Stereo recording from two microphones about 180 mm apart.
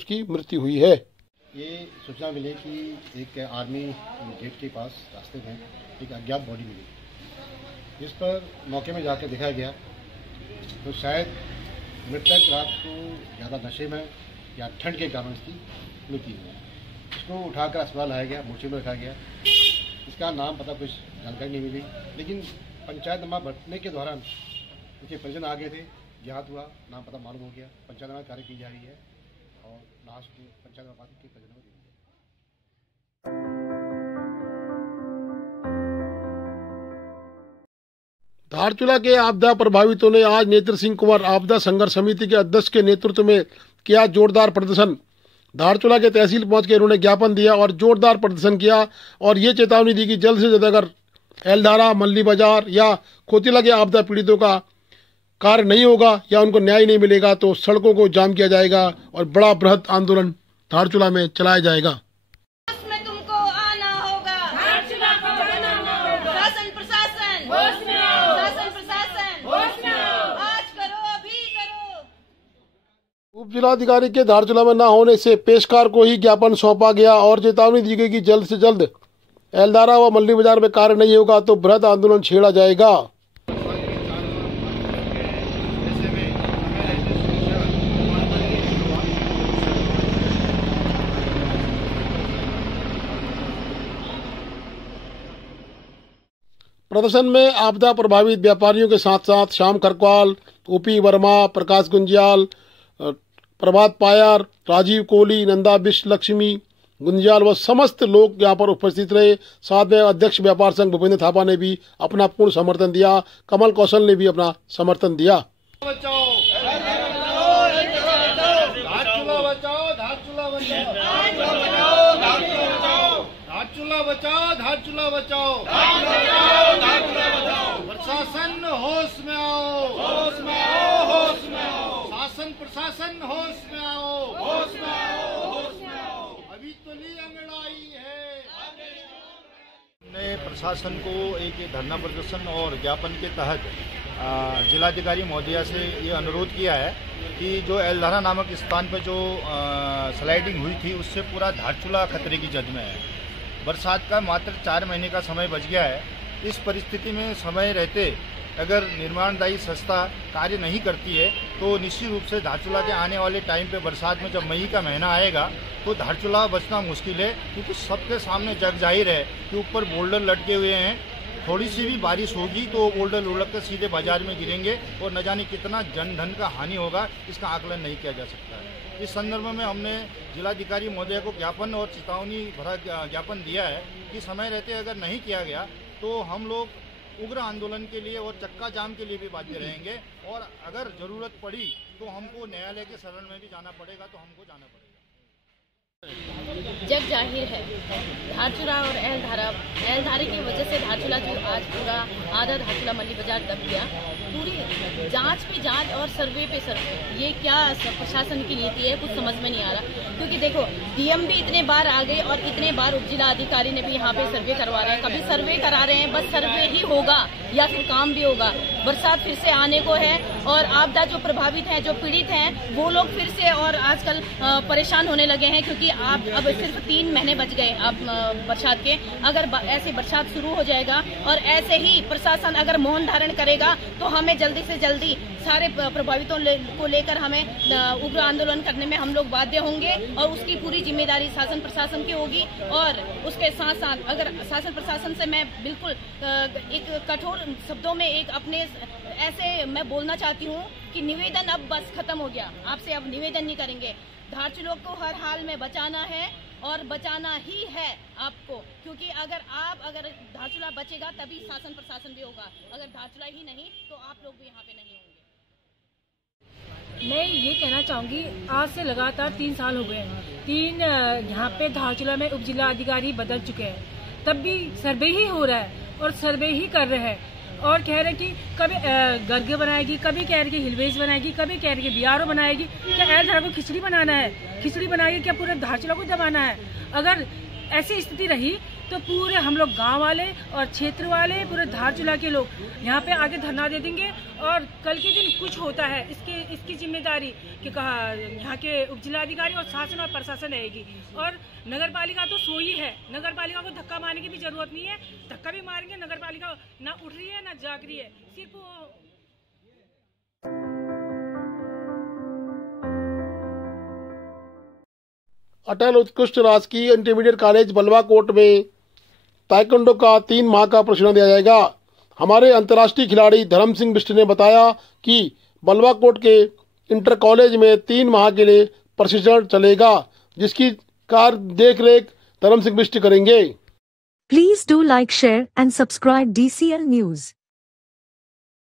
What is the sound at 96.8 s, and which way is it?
A man's voice, centre (ahead or behind).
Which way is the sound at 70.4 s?
5° right (ahead or behind).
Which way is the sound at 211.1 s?
30° left (ahead or behind).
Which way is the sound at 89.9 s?
15° right (ahead or behind).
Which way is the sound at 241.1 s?
25° left (ahead or behind).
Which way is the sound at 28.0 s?
10° left (ahead or behind).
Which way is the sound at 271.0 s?
20° left (ahead or behind).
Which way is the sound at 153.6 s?
25° left (ahead or behind).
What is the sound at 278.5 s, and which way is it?
Speech, 15° left (ahead or behind).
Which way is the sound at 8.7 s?
10° left (ahead or behind).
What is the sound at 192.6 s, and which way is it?
A man's voice, 20° left (ahead or behind).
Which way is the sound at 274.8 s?
20° left (ahead or behind).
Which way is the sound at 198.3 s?
25° left (ahead or behind).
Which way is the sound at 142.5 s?
30° left (ahead or behind).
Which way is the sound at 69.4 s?
10° left (ahead or behind).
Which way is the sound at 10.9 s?
10° left (ahead or behind).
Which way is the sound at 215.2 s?
25° left (ahead or behind).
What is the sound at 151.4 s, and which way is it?
A man's voice, 20° left (ahead or behind).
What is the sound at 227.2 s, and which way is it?
A woman's voice, 25° left (ahead or behind).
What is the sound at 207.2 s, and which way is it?
Speech, 25° left (ahead or behind).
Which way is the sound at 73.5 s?
5° left (ahead or behind).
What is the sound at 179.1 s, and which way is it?
Speech, 20° left (ahead or behind).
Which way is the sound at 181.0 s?
30° left (ahead or behind).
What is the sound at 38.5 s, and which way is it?
Speech, centre (ahead or behind).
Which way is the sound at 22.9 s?
5° left (ahead or behind).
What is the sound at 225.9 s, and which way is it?
Chatter, 25° left (ahead or behind).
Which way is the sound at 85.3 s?
20° right (ahead or behind).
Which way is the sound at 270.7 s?
25° left (ahead or behind).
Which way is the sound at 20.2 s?
10° left (ahead or behind).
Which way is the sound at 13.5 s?
10° left (ahead or behind).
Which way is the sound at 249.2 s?
25° left (ahead or behind).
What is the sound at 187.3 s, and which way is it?
A man's voice, 25° left (ahead or behind).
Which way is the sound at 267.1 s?
15° left (ahead or behind).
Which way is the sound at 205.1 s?
25° left (ahead or behind).